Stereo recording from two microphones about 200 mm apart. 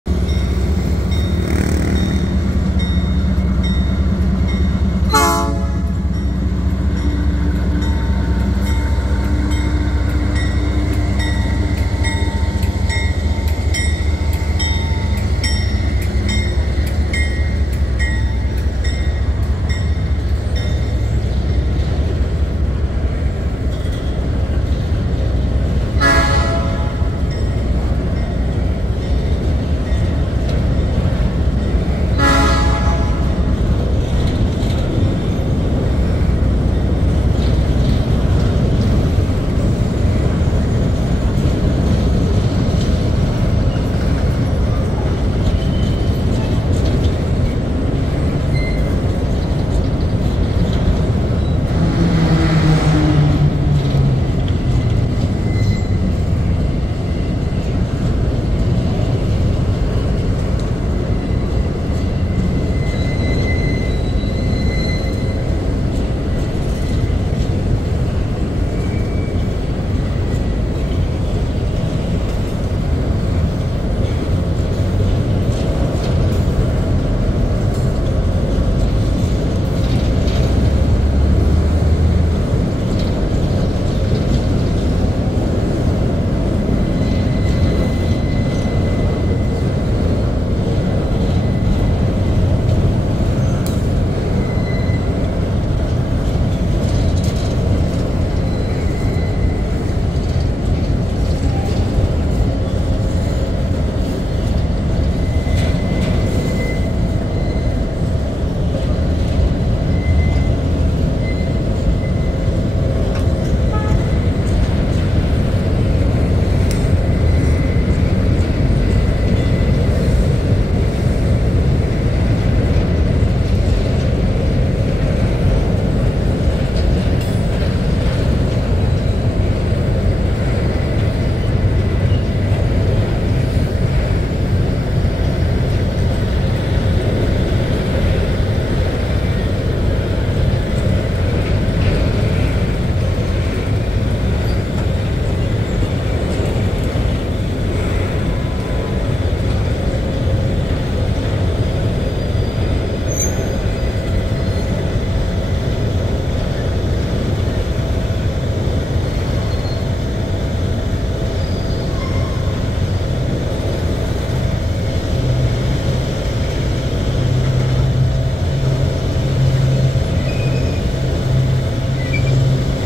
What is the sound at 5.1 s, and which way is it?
Train, 15° left (ahead or behind).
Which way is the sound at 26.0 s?
55° right (ahead or behind).